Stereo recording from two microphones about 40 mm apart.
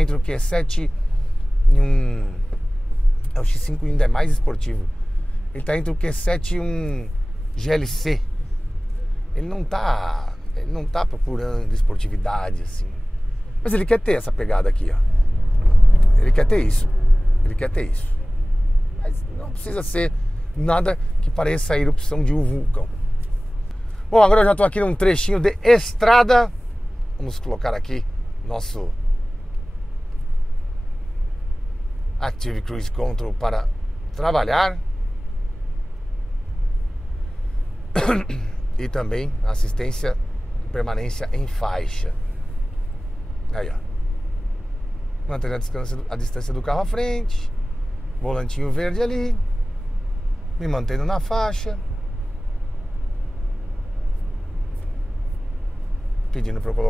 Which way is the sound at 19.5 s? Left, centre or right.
Left.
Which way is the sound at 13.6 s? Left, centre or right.
Left.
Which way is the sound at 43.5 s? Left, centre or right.
Centre.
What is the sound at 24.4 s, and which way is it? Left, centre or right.
A man's voice, left.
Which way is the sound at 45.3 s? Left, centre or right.
Centre.